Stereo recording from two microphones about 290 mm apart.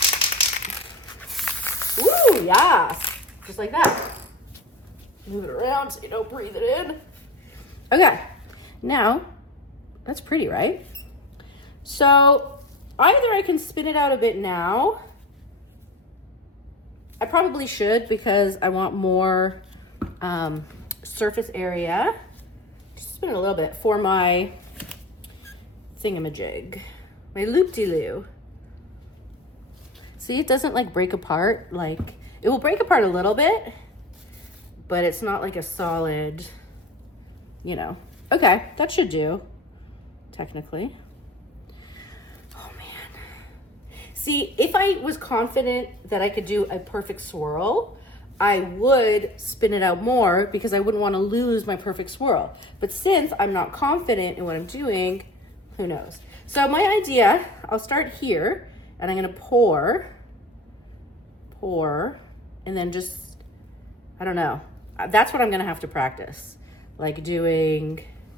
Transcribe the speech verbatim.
Ooh, yes. Just like that. Move it around so you don't breathe it in. Okay, now, that's pretty, right? So either I can spin it out a bit now. I probably should because I want more um, surface area. Just spin it a little bit for my thingamajig, my loop-de-loo. See, it doesn't like break apart. Like, it will break apart a little bit, but it's not like a solid, you know. Okay, that should do, technically. Oh man. See, if I was confident that I could do a perfect swirl, I would spin it out more because I wouldn't want to lose my perfect swirl. But since I'm not confident in what I'm doing, who knows? So my idea, I'll start here and I'm gonna pour, pour, and then just, I don't know. That's what I'm gonna have to practice. Like doing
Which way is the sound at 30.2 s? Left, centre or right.
Centre.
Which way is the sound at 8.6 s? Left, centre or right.
Centre.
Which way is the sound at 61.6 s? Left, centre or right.
Centre.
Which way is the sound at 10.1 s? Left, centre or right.
Centre.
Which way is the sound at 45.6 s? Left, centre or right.
Centre.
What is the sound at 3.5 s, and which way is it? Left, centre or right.
Speech, centre.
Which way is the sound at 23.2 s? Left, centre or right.
Centre.